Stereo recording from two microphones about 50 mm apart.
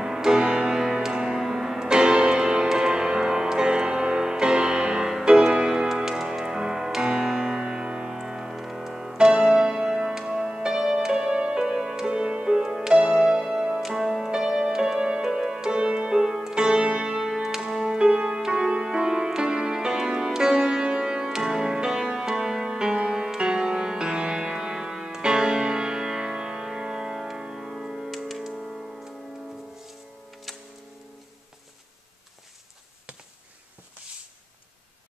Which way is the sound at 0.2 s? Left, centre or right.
Centre.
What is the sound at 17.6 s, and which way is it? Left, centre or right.
Music, centre.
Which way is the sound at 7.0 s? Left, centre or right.
Centre.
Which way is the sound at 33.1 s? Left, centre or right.
Right.